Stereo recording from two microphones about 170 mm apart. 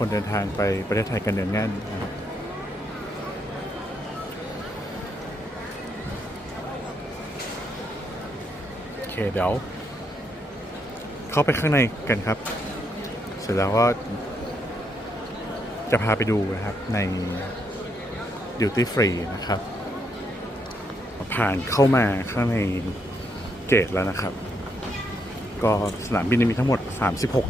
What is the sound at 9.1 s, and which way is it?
Speech, 10° left (ahead or behind).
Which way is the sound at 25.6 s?
15° left (ahead or behind).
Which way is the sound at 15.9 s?
15° left (ahead or behind).